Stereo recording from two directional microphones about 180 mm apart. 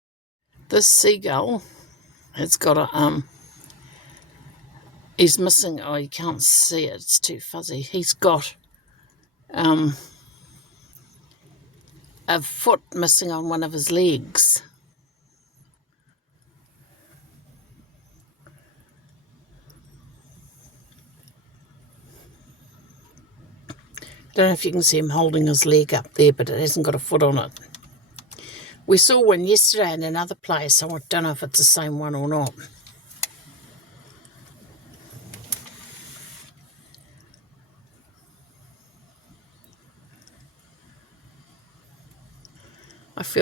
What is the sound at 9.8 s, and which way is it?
A woman's voice, 20° left (ahead or behind).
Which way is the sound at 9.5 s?
30° left (ahead or behind).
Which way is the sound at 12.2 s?
25° left (ahead or behind).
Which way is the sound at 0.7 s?
25° left (ahead or behind).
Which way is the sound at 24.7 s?
35° left (ahead or behind).